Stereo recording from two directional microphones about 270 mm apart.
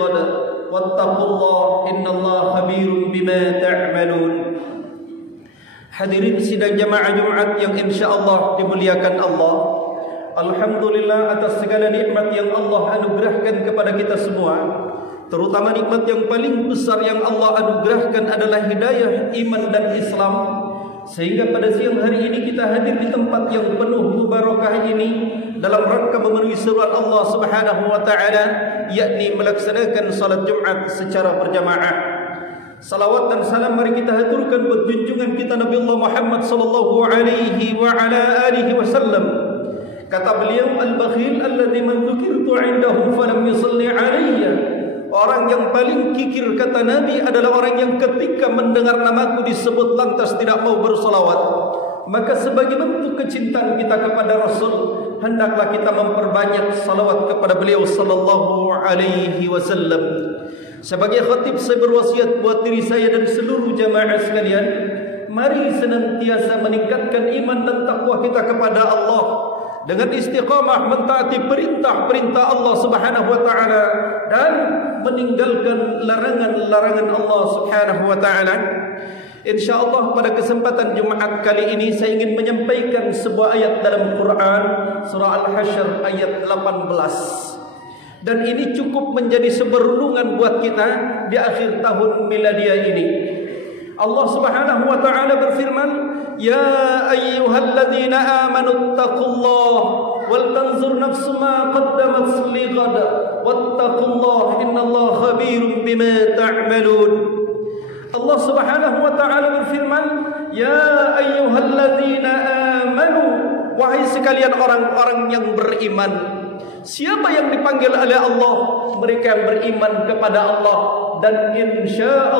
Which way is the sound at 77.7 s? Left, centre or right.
Left.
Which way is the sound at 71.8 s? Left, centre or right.
Left.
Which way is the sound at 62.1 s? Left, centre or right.
Left.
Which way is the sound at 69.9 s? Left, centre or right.
Left.